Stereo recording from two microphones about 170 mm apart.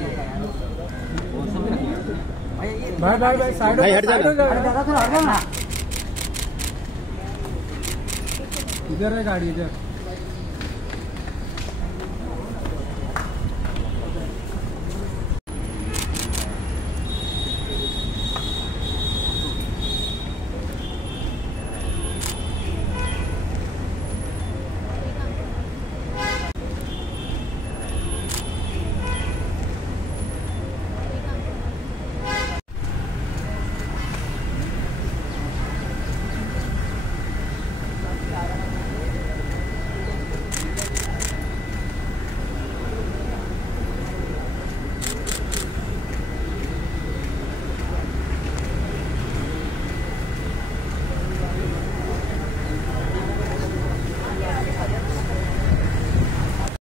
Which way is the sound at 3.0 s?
15° right (ahead or behind).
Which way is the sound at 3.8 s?
30° right (ahead or behind).